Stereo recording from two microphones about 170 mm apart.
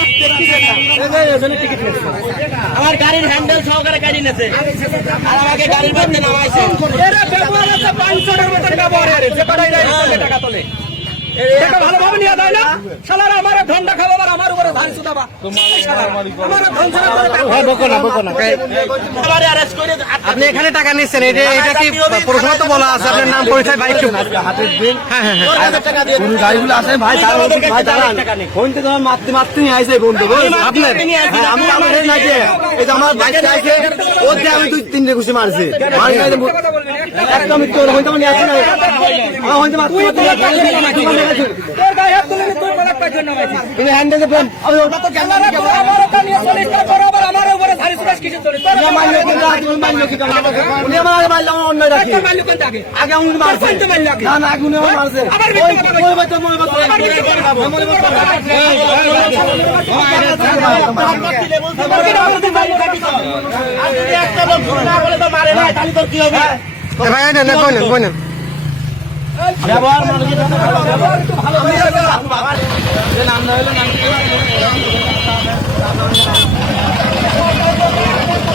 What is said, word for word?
আমার গাড়ির হ্যান্ডেল সহকারে গাড়ি নেছে আর আমাকে গাড়ির মধ্যে নামাইছে এরা ব্যবহার আছে পাঁচশো টাকার মতো ব্যবহার আছে পাড়াই টাকা তোলে এটা ভালোভাবে নিয়ে যায় না শালারা আমার ধন্দা খাবো আর আমার উপরে ধান সুদাবা আমার ধান সুদাবা হয় বকো না বকো না আমারে অ্যারেস্ট করে আপনি এখানে টাকা নিছেন এটা এটা কি প্রশ্ন তো বলা আছে আপনার নাম পরিচয় ভাই একটু হাতে দিন হ্যাঁ হ্যাঁ টাকা দিয়ে কোন গাড়িগুলো আছে ভাই তার ভাই দাঁড়ান ফোন থেকে মারতে মারতে নিয়ে আইছে বন্ধু আপনার আমি আমার না যে এই যে আমার বাইক আইছে ওতে আমি দুই তিনটে ঘুষি মারছি মারি না একদম তোর হইতো না আছে না আমার হইতো মারতে তোর গায়ে হাত তুলে তুই বলা পাইছ না ভাই ইনি হ্যান্ডেলে ফোন ওই ওটা তো ক্যামেরা তো আমার ওটা নিয়ে চলে ইসরা বরাবর আমার উপরে ধারি সুরাজ কিছু চলে তোর মাইলো কি তুই মাইলো কি উনি আমার মাইলো অন্য রাখি মাইলো কোন আগে আগে উনি মারছে কোন মাইলো আগে না না আগে উনি মারছে ওই ওই বাচ্চা মই বাচ্চা মই বাচ্চা একটা লোক না বলে তো মারে না তাহলে তোর কি হবে ভাই না না কোন কোন ব্যবহার মানে কি ব্যবহার একটু ভালো হয়ে যাবে যে নাম না হলো নাম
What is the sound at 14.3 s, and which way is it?
A man's voice, 25° right (ahead or behind).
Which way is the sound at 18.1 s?
Centre (ahead or behind).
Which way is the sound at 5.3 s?
40° right (ahead or behind).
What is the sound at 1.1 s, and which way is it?
A man's voice, 25° right (ahead or behind).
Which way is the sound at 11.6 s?
55° right (ahead or behind).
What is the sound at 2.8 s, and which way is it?
A man's voice, 55° right (ahead or behind).